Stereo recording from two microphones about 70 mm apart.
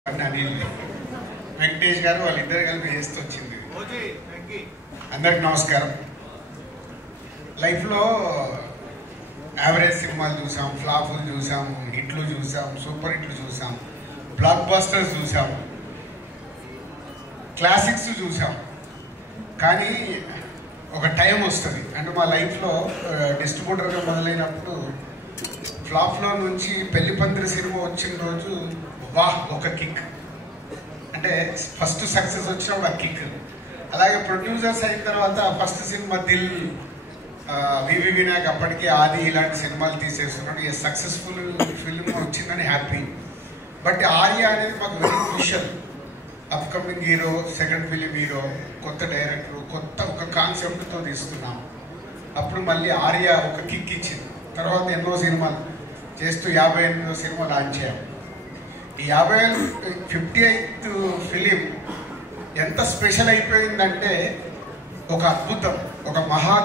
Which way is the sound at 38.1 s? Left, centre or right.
Right.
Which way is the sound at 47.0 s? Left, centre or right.
Right.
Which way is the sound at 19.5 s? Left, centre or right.
Right.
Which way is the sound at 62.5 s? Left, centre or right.
Right.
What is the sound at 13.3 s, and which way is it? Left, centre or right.
A man's voice, right.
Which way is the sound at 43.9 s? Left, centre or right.
Right.